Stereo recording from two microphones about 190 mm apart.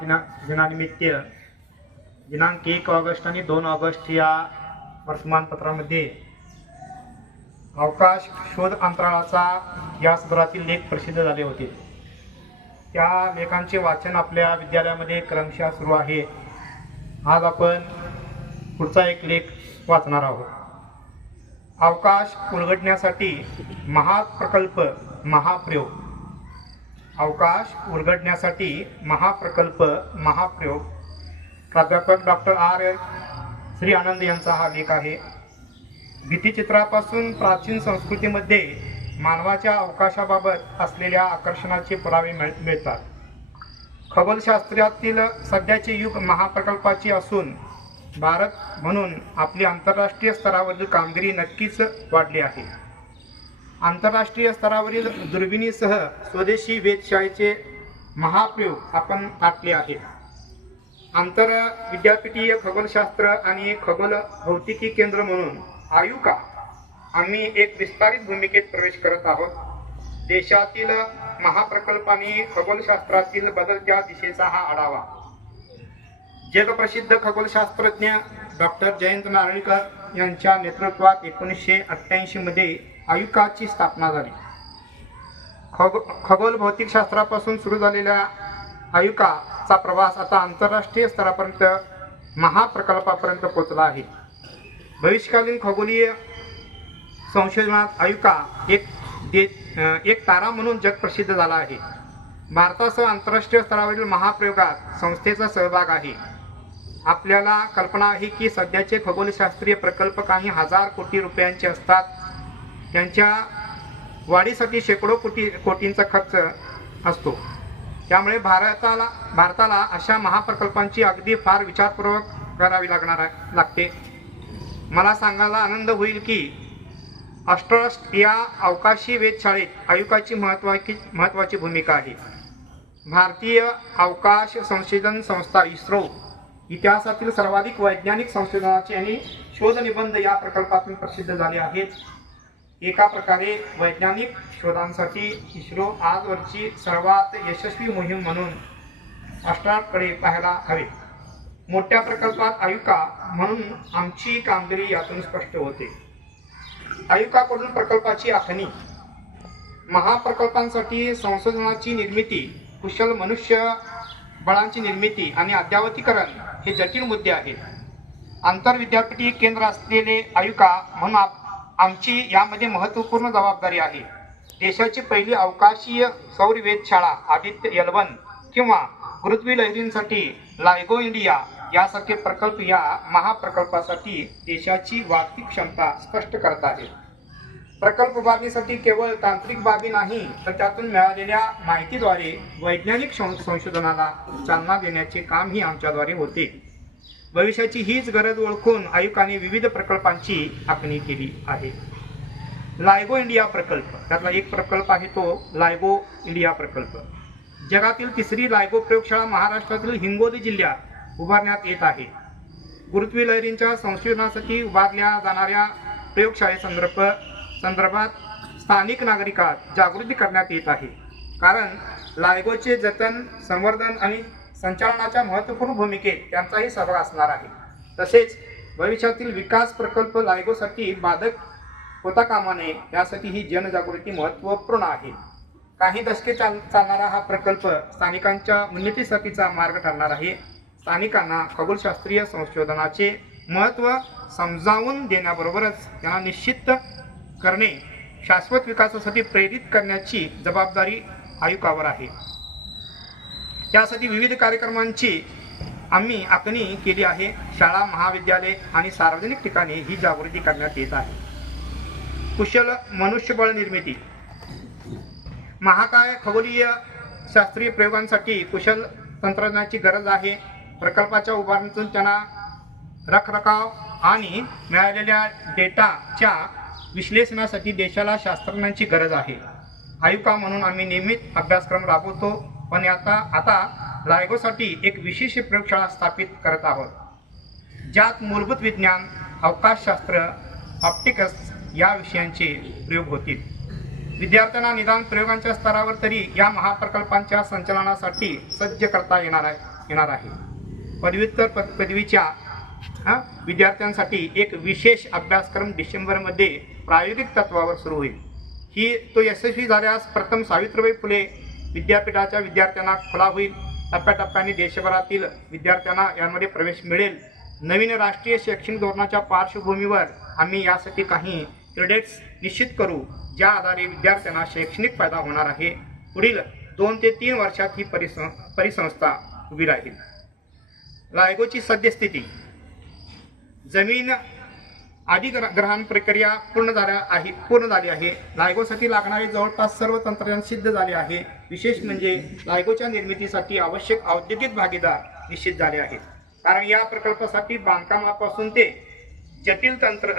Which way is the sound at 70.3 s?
35° right (ahead or behind).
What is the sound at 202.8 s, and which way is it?
A man's voice, 35° left (ahead or behind).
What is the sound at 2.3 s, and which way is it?
A man's voice, 25° left (ahead or behind).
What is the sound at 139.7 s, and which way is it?
A woman's voice, 30° left (ahead or behind).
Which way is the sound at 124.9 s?
40° left (ahead or behind).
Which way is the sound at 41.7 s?
40° left (ahead or behind).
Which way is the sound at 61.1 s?
35° right (ahead or behind).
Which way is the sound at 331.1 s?
40° left (ahead or behind).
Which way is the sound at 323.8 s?
40° left (ahead or behind).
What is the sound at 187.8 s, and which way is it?
Speech, 30° right (ahead or behind).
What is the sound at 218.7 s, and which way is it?
A man's voice, 35° left (ahead or behind).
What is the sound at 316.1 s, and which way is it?
A man's voice, 30° left (ahead or behind).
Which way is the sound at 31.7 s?
40° left (ahead or behind).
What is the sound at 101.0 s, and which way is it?
Speech, 30° left (ahead or behind).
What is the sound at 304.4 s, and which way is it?
A man's voice, 40° left (ahead or behind).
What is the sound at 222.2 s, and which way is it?
A man's voice, 20° left (ahead or behind).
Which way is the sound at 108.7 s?
35° left (ahead or behind).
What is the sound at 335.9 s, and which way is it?
Speech, 40° left (ahead or behind).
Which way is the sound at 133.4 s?
40° left (ahead or behind).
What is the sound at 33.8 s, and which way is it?
A man's voice, 35° left (ahead or behind).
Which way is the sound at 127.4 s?
35° left (ahead or behind).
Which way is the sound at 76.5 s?
45° right (ahead or behind).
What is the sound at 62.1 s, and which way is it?
Speech, 45° right (ahead or behind).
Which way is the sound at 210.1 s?
30° left (ahead or behind).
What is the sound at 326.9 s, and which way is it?
Speech, 40° left (ahead or behind).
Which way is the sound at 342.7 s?
60° left (ahead or behind).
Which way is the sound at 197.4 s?
35° left (ahead or behind).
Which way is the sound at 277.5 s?
30° left (ahead or behind).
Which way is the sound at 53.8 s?
30° left (ahead or behind).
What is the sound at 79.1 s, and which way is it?
Speech, 45° left (ahead or behind).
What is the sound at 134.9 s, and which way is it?
Speech, 25° left (ahead or behind).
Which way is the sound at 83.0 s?
20° left (ahead or behind).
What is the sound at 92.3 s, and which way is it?
A man's voice, 35° left (ahead or behind).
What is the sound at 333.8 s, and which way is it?
A man's voice, 40° left (ahead or behind).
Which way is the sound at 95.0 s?
30° left (ahead or behind).